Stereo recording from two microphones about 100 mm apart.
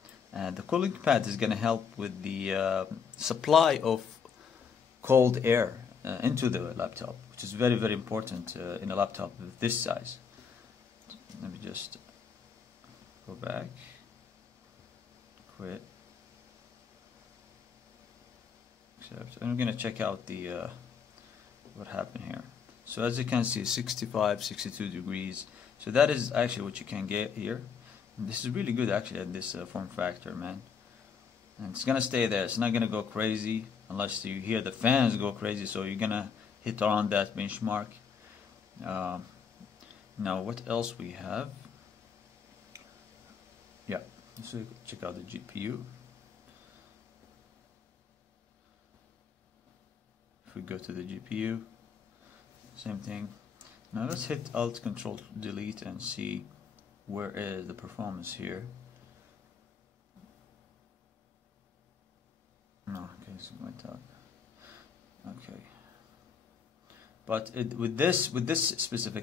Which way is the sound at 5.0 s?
25° right (ahead or behind).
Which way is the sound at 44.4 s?
25° right (ahead or behind).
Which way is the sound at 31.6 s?
10° right (ahead or behind).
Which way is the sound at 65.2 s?
20° right (ahead or behind).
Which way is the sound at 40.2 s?
5° right (ahead or behind).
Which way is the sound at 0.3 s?
5° right (ahead or behind).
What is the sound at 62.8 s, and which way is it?
Speech, 25° right (ahead or behind).